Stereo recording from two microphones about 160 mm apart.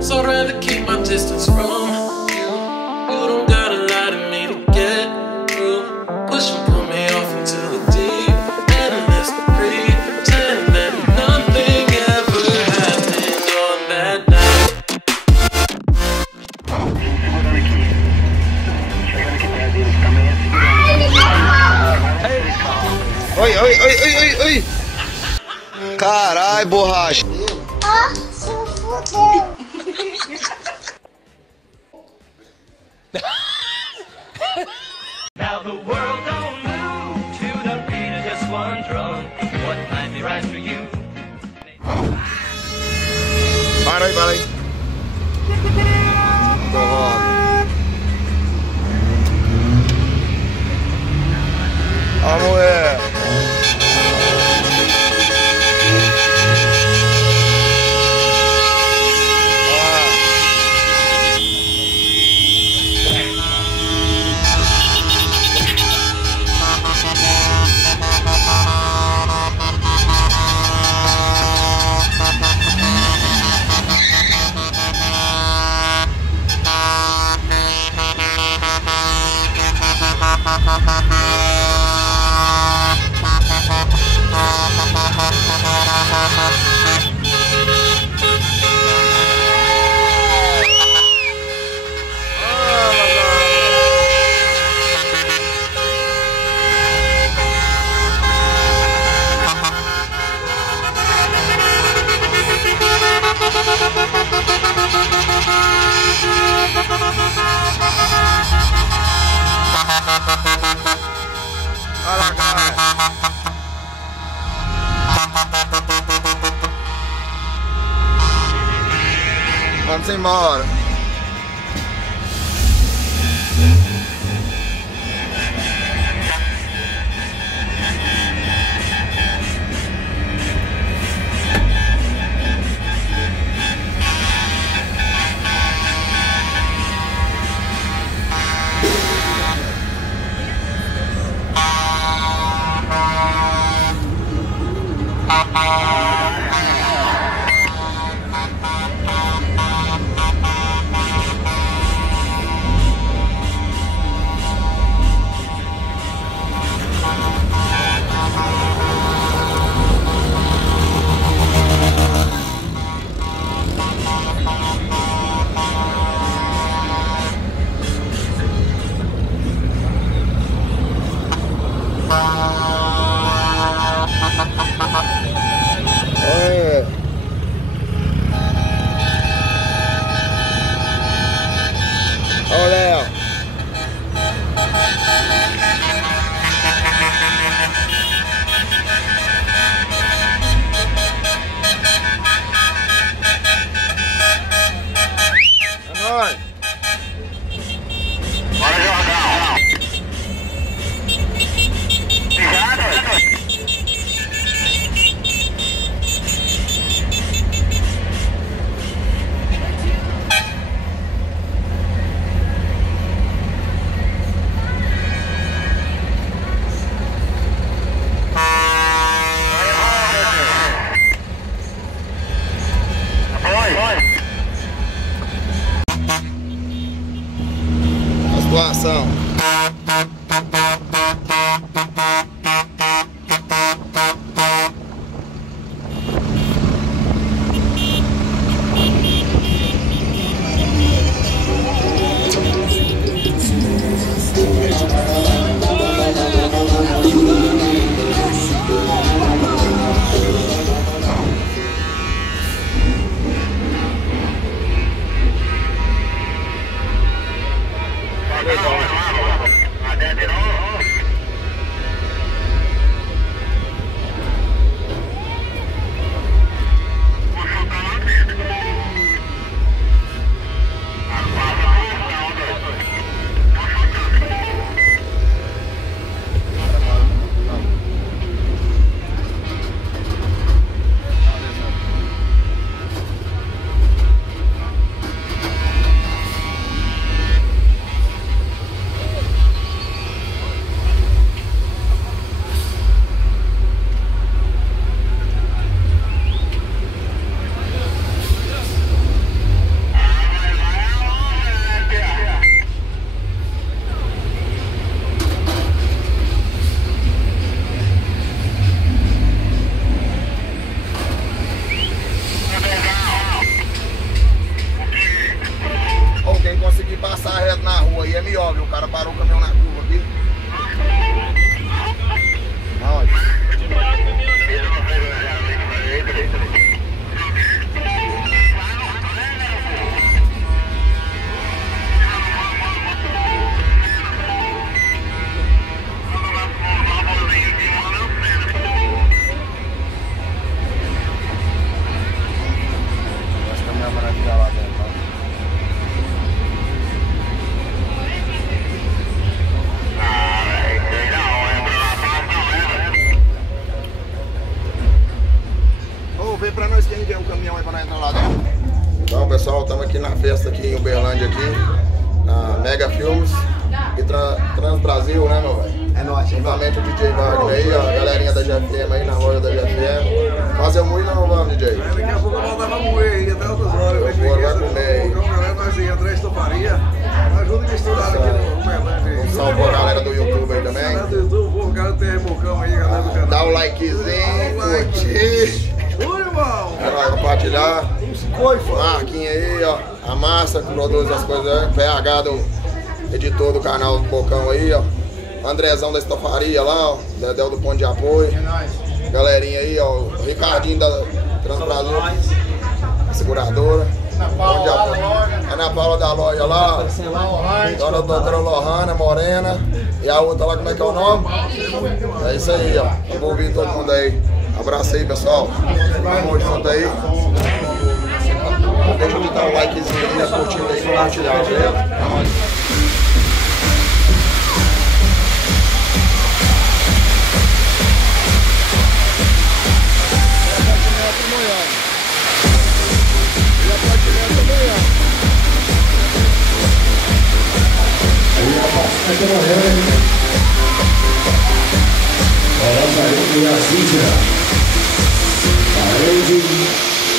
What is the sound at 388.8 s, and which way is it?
A man's voice, 25° left (ahead or behind).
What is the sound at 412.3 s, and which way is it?
A man's voice, 35° left (ahead or behind).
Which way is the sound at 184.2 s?
30° left (ahead or behind).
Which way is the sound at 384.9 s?
10° right (ahead or behind).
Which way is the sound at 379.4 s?
15° right (ahead or behind).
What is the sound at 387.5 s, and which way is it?
A man's voice, 20° left (ahead or behind).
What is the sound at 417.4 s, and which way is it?
Music, centre (ahead or behind).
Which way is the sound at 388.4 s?
35° left (ahead or behind).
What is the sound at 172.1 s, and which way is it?
Music, 25° left (ahead or behind).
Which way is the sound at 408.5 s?
35° left (ahead or behind).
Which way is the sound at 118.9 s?
70° left (ahead or behind).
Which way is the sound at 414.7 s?
Centre (ahead or behind).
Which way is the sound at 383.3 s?
10° right (ahead or behind).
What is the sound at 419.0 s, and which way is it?
Speech, 5° right (ahead or behind).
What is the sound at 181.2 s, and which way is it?
Vehicle, 25° left (ahead or behind).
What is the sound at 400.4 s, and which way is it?
A man's voice, 50° left (ahead or behind).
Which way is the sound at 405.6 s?
30° left (ahead or behind).